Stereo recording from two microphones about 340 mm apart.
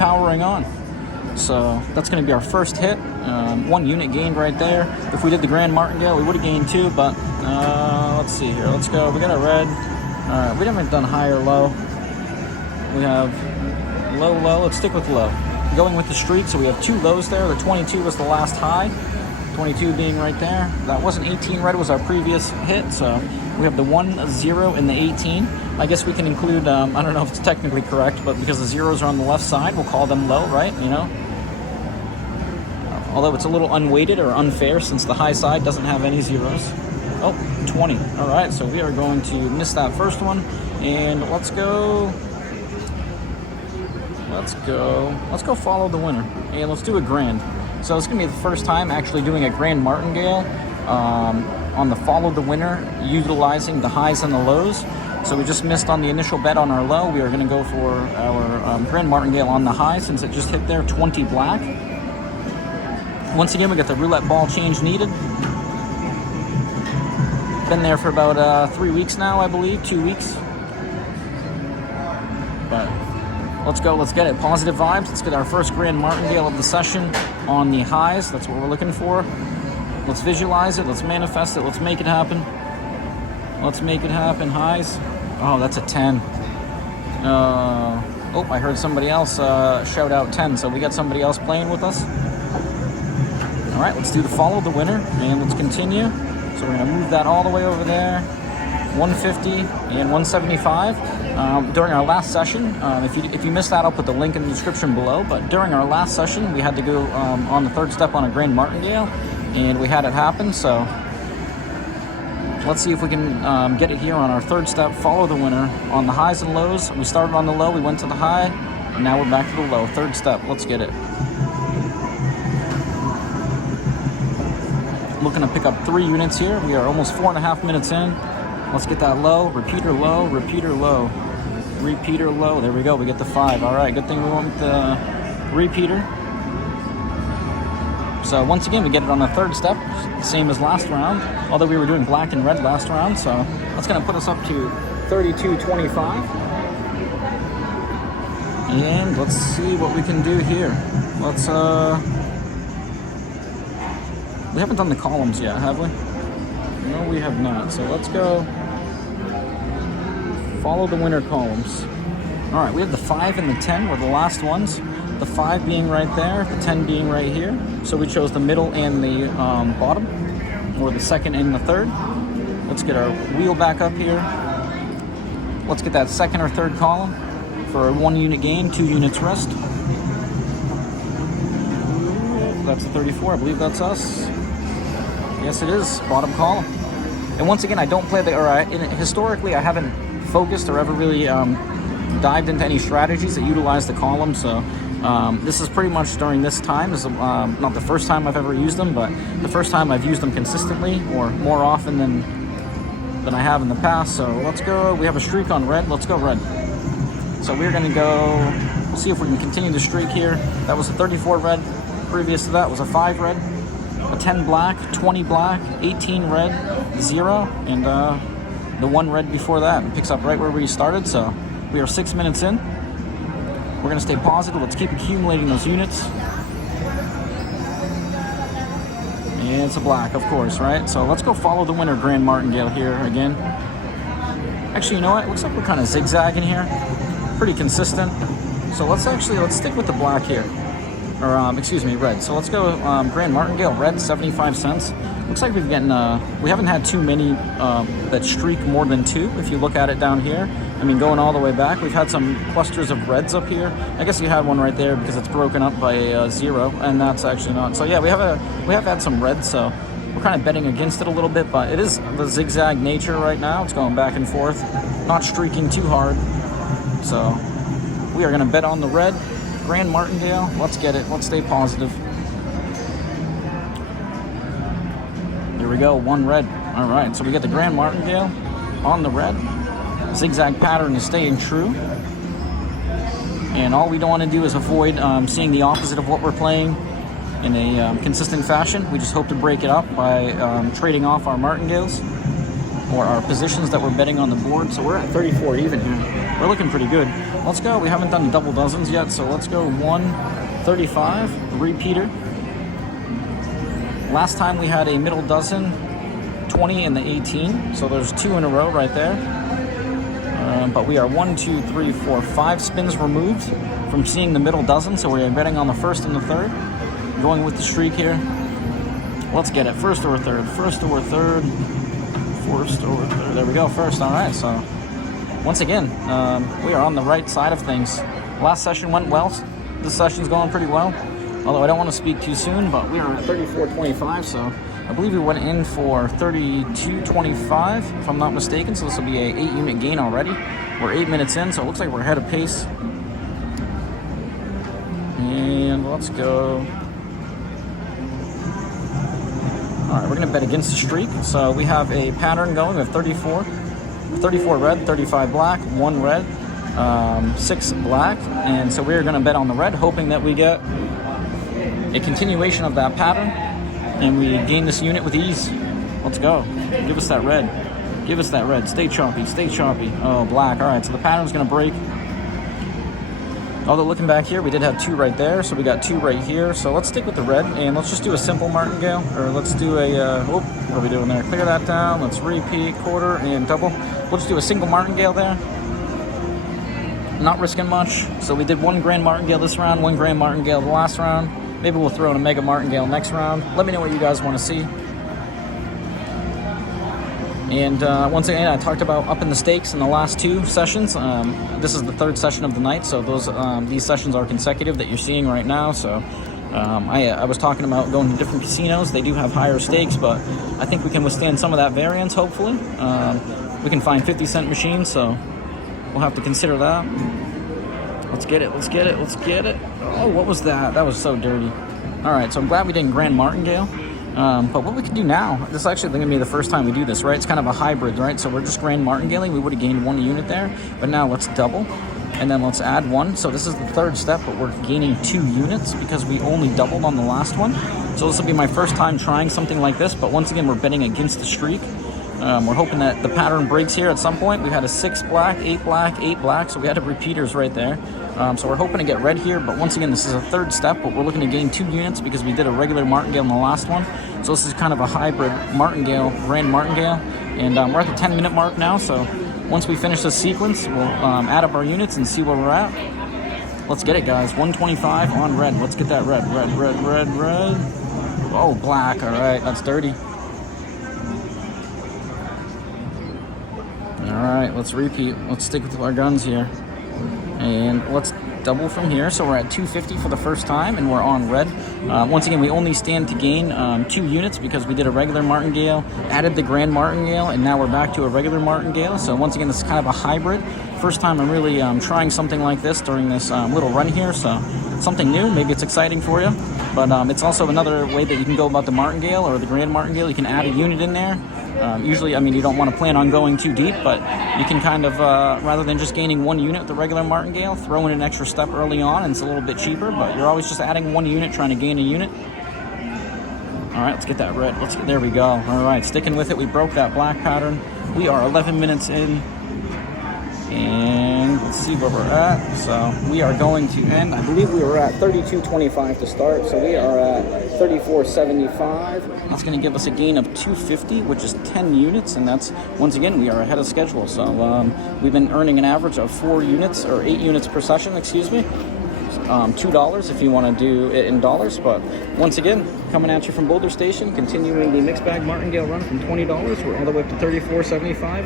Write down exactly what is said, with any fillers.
powering on. So that's going to be our first hit. Um, one unit gained right there. If we did the Grand Martingale, we would have gained two, but uh, let's see here. Let's go. We got a red. All right, we haven't done high or low. We have low, low. Let's stick with low. Going with the streak, so we have two lows there. The twenty-two was the last high. twenty-two being right there. That wasn't eighteen red, was our previous hit, so we have the one, zero, and the eighteen. I guess we can include, um, I don't know if it's technically correct, but because the zeros are on the left side, we'll call them low, right? You know? Although it's a little unweighted or unfair since the high side doesn't have any zeros. Oh, twenty. All right, so we are going to miss that first one. And let's go, let's go, let's go follow the winner. And let's do a grand. So it's gonna be the first time actually doing a Grand Martingale um, on the follow the winner, utilizing the highs and the lows. So we just missed on the initial bet on our low. We are gonna go for our um, Grand Martingale on the high since it just hit there, twenty black. Once again, we got the roulette ball change needed. Been there for about uh, three weeks now, I believe, two weeks. But let's go, let's get it. Positive vibes. Let's get our first Grand Martingale of the session on the highs. That's what we're looking for. Let's visualize it. Let's manifest it. Let's make it happen. Let's make it happen. Highs. Oh, that's a ten. Uh, oh, I heard somebody else uh, shout out ten. So we got somebody else playing with us. All right, let's do the follow the winner, and let's continue. So we're gonna move that all the way over there. one fifty and one seventy-five. Um, during our last session, um, if you if you missed that, I'll put the link in the description below. But during our last session, we had to go um, on the third step on a Grand Martingale, and we had it happen. So let's see if we can um, get it here on our third step. Follow the winner on the highs and lows. We started on the low, we went to the high, and now we're back to the low. Third step. Let's get it. Looking to pick up three units here. We are almost four and a half minutes in. Let's get that low, repeater low, repeater low, repeater low. There we go, we get the five. All right, good thing we went with the repeater. So once again, we get it on the third step, same as last round, although we were doing black and red last round. So that's gonna put us up to thirty-two twenty-five. And let's see what we can do here. Let's, uh, we haven't done the columns yet, have we? No, we have not. So let's go follow the winner columns. All right, we have the five and the ten were the last ones. The five being right there, the ten being right here. So we chose the middle and the um, bottom, or the second and the third. Let's get our wheel back up here. Let's get that second or third column for a one unit gain, two units rest. That's the thirty-four, I believe that's us. Yes, it is, bottom column. And once again, I don't play the, or I, in, historically, I haven't focused or ever really um, dived into any strategies that utilize the column. So um, this is pretty much during this time. This is um, not the first time I've ever used them, but the first time I've used them consistently or more often than, than I have in the past. So let's go, we have a streak on red, let's go red. So we're gonna go, see if we can continue the streak here. That was a thirty-four red, previous to that was a five red. A ten black, twenty black, eighteen red, zero, and uh, the one red before that. It picks up right where we started, so we are six minutes in. We're gonna stay positive. Let's keep accumulating those units. And it's a black, of course, right? So let's go follow the winner Grand Martingale here again. Actually, you know what? It looks like we're kind of zigzagging here. Pretty consistent. So let's actually, let's stick with the black here. Or, um, excuse me, red. So let's go um, Grand Martingale, red, seventy-five cents. Looks like we've gotten, uh, we haven't had too many uh, that streak more than two, if you look at it down here. I mean, going all the way back, we've had some clusters of reds up here. I guess you had one right there because it's broken up by a uh, zero, and that's actually not. So yeah, we have a, we have had some reds, so we're kind of betting against it a little bit, but it is the zigzag nature right now. It's going back and forth, not streaking too hard. So we are gonna bet on the red. Grand Martingale, let's get it. Let's stay positive. There we go, one red. All right, so we get the Grand Martingale on the red. Zigzag pattern is staying true. And all we don't want to do is avoid um, seeing the opposite of what we're playing in a um, consistent fashion. We just hope to break it up by um, trading off our martingales or our positions that we're betting on the board. So we're at thirty-four even here. We're looking pretty good. Let's go. We haven't done the double dozens yet, so let's go one thirty-five, repeater. Last time we had a middle dozen, twenty and the eighteen, so there's two in a row right there. Um, but we are one, two, three, four, five spins removed from seeing the middle dozen, so we're betting on the first and the third. Going with the streak here. Let's get it. First or third. First or third. First or third. There we go. First. All right. So once again, um, we are on the right side of things. Last session went well. This session's going pretty well. Although I don't want to speak too soon, but we are at thirty-four twenty-five, so I believe we went in for thirty-two twenty-five, if I'm not mistaken. So this will be a eight unit gain already. We're eight minutes in, so it looks like we're ahead of pace. And let's go. All right, we're gonna bet against the streak. So we have a pattern going. We have thirty-four, thirty-four red, thirty-five black, one red, um, six black, and so we're gonna bet on the red, hoping that we get a continuation of that pattern and we gain this unit with ease. Let's go. Give us that red. Give us that red. Stay choppy. Stay choppy. Oh, black. All right, so the pattern's gonna break. Although looking back here, we did have two right there, so we got two right here. So let's stick with the red, and let's just do a simple martingale, or let's do a, uh, whoop, what are we doing there? Clear that down, let's repeat, quarter, and double. We'll just do a single martingale there. Not risking much. So we did one grand martingale this round, one grand martingale the last round. Maybe we'll throw in a mega martingale next round. Let me know what you guys want to see. And uh, once again, I talked about upping the stakes in the last two sessions. Um, this is the third session of the night, so those um, these sessions are consecutive that you're seeing right now. So um, I, I was talking about going to different casinos. They do have higher stakes, but I think we can withstand some of that variance, hopefully. Um, we can find fifty cent machines, so we'll have to consider that. Let's get it, let's get it, let's get it. Oh, what was that? That was so dirty. All right, so I'm glad we didn't Grand Martingale. Um, but what we can do now, this is actually going to be the first time we do this, right? It's kind of a hybrid, right? So we're just Grand Martingaling. We would have gained one unit there, but now let's double, and then let's add one. So this is the third step, but we're gaining two units because we only doubled on the last one. So this will be my first time trying something like this, but once again, we're betting against the streak. Um, we're hoping that the pattern breaks here at some point. We had a six black, eight black, eight black, so we had a repeaters right there. Um, so we're hoping to get red here, but once again, this is a third step, but we're looking to gain two units because we did a regular martingale in the last one. So this is kind of a hybrid martingale, grand martingale, and um, we're at the ten minute mark now, so once we finish this sequence, we'll um, add up our units and see where we're at. Let's get it, guys. one twenty-five on red. Let's get that red, red, red, red, red. Oh, black, all right, that's dirty. All right, let's repeat. Let's stick with our guns here. And let's double from here. So we're at two fifty for the first time, and we're on red. Uh, once again, we only stand to gain um, two units because we did a regular martingale, added the grand martingale, and now we're back to a regular martingale. So once again, this is kind of a hybrid. First time I'm really um, trying something like this during this um, little run here. So something new. Maybe it's exciting for you. But um, it's also another way that you can go about the martingale or the grand martingale. You can add a unit in there. Um, usually, I mean, you don't want to plan on going too deep, but you can kind of, uh, rather than just gaining one unit, the regular martingale, throw in an extra step early on, and it's a little bit cheaper, but you're always just adding one unit, trying to gain a unit. All right, let's get that red. Let's get, there we go. All right, sticking with it. We broke that black pattern. We are eleven minutes in, and let's see where we're at. So we are going to end. I believe we were at thirty-two twenty-five to start, so we are at thirty-four seventy-five. That's going to give us a gain of two fifty, which is ten units, and that's, once again, we are ahead of schedule. So um, we've been earning an average of four units, or eight units per session, excuse me. Um, two dollars if you want to do it in dollars, but once again, coming at you from Boulder Station, continuing the mixed bag martingale run from twenty dollars. We're all the way up to thirty-four seventy-five.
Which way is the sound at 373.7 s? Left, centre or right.
Centre.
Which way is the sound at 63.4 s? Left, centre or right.
Centre.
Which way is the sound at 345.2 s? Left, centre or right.
Centre.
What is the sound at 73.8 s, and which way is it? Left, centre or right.
Speech, centre.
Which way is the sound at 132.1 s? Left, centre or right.
Centre.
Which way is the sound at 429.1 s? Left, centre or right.
Centre.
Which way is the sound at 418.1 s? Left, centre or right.
Left.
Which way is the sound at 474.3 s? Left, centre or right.
Centre.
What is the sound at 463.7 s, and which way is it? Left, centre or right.
Speech, centre.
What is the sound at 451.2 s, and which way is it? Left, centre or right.
Speech, centre.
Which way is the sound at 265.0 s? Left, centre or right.
Centre.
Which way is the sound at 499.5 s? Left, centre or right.
Left.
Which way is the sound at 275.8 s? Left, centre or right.
Centre.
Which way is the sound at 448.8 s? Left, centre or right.
Centre.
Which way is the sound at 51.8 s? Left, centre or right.
Centre.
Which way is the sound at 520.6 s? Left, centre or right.
Centre.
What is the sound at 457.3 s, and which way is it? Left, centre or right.
Speech, centre.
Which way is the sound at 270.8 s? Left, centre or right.
Centre.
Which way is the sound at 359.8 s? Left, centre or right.
Centre.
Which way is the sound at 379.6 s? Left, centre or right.
Centre.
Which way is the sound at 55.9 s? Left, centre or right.
Centre.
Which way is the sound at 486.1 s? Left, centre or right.
Centre.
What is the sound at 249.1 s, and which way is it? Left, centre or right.
Speech, centre.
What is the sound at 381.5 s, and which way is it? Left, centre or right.
Speech, centre.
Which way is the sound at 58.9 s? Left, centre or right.
Centre.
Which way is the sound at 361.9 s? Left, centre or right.
Centre.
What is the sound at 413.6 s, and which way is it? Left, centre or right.
Speech, centre.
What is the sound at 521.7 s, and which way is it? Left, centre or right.
A man's voice, centre.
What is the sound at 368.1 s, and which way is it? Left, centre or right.
Speech, centre.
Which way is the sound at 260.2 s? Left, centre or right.
Centre.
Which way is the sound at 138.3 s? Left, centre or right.
Centre.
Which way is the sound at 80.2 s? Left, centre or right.
Centre.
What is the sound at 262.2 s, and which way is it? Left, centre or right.
Speech, centre.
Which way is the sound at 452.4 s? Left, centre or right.
Left.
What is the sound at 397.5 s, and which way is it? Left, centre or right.
Speech, centre.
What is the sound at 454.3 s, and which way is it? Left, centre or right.
Speech, centre.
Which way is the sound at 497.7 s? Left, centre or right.
Centre.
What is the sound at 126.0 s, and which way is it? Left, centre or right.
Speech, centre.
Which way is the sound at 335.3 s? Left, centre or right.
Centre.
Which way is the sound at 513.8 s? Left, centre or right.
Centre.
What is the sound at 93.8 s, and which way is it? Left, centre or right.
Speech, centre.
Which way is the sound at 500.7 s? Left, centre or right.
Centre.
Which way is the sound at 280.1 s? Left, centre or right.
Centre.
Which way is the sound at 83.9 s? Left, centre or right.
Centre.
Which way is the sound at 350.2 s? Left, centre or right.
Centre.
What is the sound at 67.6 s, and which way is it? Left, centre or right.
Speech, centre.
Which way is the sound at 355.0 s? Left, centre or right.
Centre.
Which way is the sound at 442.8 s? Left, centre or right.
Centre.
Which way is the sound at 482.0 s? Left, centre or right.
Centre.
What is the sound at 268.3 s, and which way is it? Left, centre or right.
Speech, centre.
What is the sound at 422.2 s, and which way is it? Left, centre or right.
Speech, centre.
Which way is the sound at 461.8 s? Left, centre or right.
Centre.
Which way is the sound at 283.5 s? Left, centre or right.
Centre.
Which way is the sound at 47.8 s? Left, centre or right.
Centre.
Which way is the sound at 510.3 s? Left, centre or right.
Centre.